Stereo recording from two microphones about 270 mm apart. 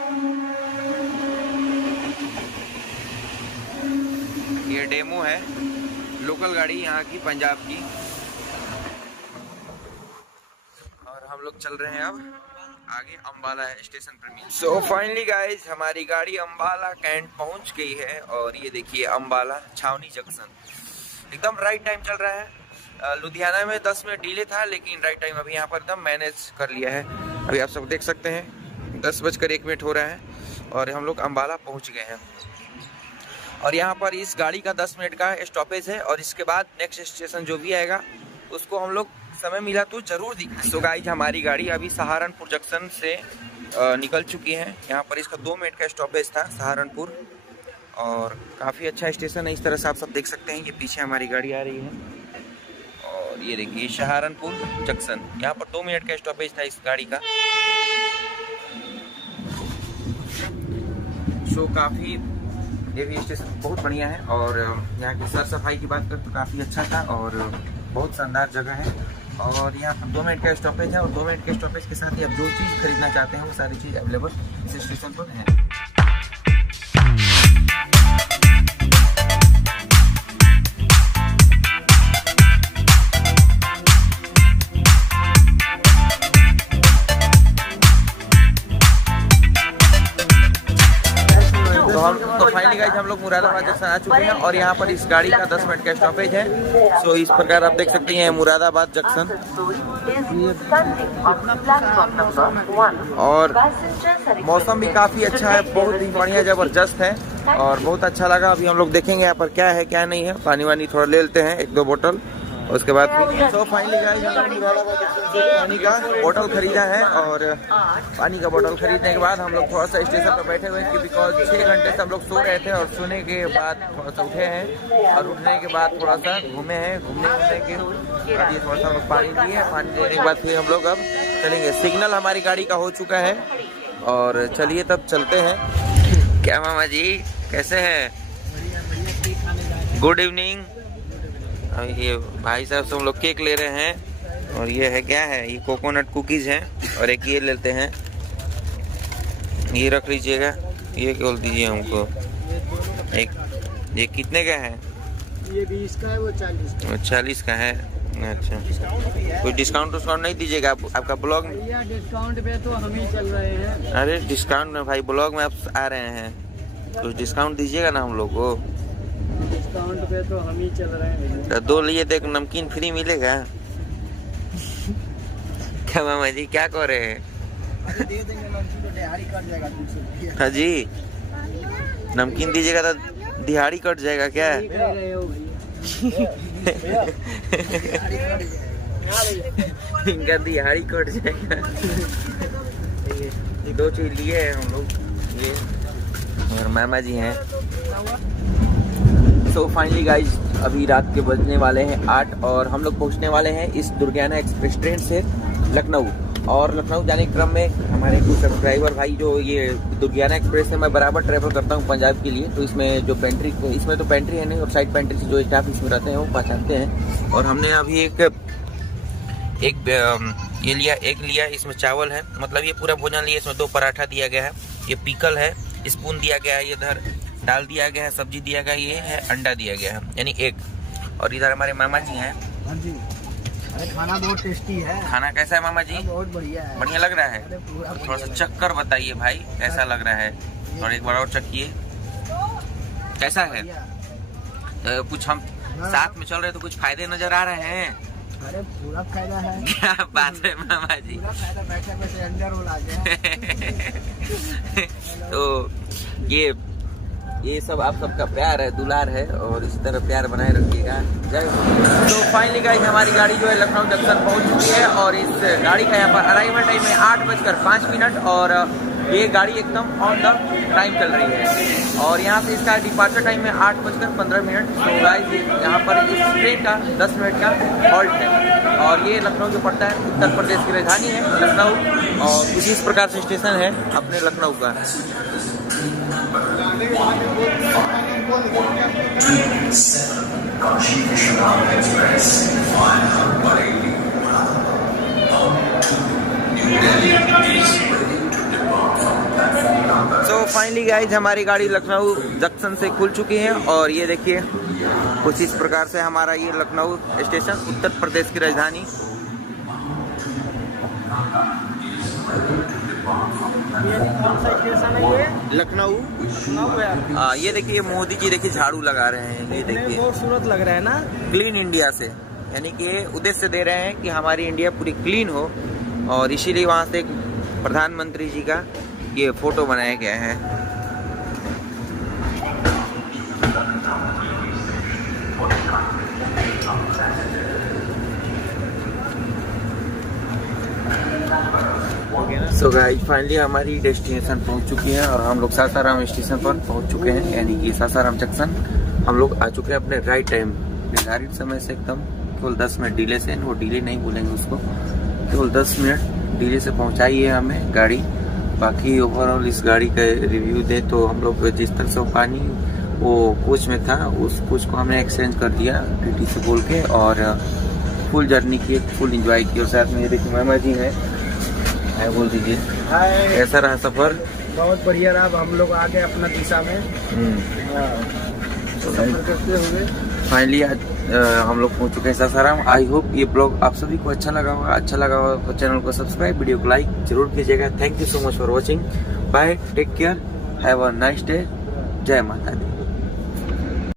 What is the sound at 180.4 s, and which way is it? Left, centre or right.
Speech, centre.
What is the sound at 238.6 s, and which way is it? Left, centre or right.
A man's voice, centre.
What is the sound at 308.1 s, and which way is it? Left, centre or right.
A man's voice, centre.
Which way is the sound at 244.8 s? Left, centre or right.
Centre.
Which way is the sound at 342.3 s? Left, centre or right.
Centre.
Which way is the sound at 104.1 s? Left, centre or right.
Left.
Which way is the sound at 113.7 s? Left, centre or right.
Centre.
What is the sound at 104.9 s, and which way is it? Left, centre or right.
Speech, centre.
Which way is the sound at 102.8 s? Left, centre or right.
Centre.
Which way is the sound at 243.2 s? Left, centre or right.
Centre.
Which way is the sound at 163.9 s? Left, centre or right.
Centre.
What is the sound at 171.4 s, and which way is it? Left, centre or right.
Speech, centre.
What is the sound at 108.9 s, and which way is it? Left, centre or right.
Speech, centre.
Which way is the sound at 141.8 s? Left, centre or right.
Centre.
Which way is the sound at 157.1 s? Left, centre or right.
Centre.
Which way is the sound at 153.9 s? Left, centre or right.
Centre.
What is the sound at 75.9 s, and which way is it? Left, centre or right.
Music, centre.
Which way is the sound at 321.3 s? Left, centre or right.
Centre.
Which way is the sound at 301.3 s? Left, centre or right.
Centre.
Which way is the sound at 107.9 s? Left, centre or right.
Centre.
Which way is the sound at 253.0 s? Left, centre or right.
Centre.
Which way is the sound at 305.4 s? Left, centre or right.
Centre.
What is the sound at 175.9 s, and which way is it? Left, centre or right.
Speech, centre.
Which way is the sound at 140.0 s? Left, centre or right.
Centre.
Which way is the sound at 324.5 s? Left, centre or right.
Centre.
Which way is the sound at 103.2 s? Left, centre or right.
Centre.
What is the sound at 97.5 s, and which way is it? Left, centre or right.
Speech, centre.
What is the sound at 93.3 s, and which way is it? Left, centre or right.
Speech, centre.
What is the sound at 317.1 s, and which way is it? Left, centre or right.
Speech, centre.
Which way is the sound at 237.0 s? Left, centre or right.
Centre.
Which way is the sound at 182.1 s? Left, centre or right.
Centre.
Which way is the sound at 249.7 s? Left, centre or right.
Centre.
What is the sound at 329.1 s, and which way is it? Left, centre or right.
Speech, centre.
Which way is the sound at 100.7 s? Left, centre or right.
Centre.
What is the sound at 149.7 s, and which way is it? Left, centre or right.
Speech, centre.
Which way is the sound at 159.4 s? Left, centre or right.
Centre.